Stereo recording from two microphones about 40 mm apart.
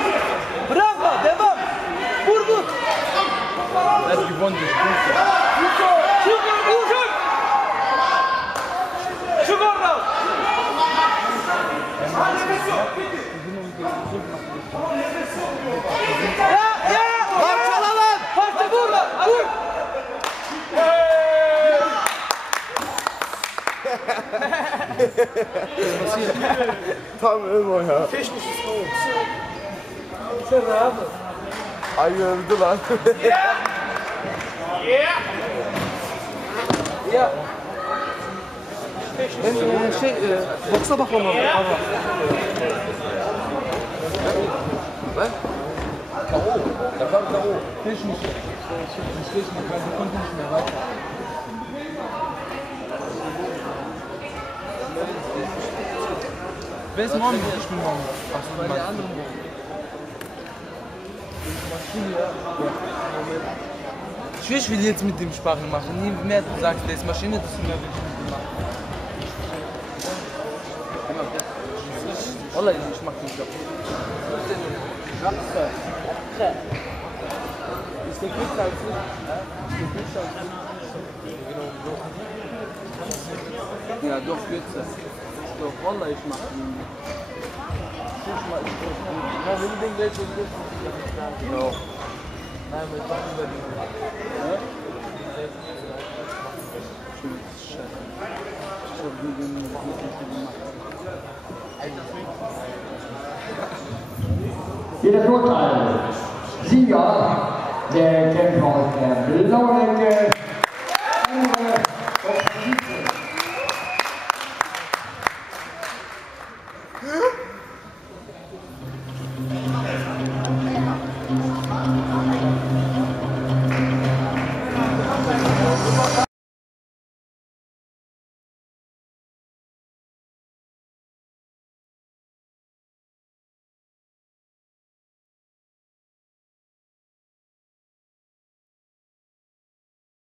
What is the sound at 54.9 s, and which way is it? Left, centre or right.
Chatter, centre.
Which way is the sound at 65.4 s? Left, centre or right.
Centre.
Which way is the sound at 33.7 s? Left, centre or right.
Centre.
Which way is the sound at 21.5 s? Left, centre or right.
Centre.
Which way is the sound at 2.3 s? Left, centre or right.
Centre.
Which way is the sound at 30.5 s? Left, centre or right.
Centre.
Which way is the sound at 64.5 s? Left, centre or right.
Left.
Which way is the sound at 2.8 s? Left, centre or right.
Centre.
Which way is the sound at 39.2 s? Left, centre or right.
Centre.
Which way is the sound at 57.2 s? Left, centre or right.
Centre.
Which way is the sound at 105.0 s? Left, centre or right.
Centre.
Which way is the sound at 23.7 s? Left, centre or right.
Centre.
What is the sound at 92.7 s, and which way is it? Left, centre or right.
Speech, centre.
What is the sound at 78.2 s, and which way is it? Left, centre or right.
Speech, centre.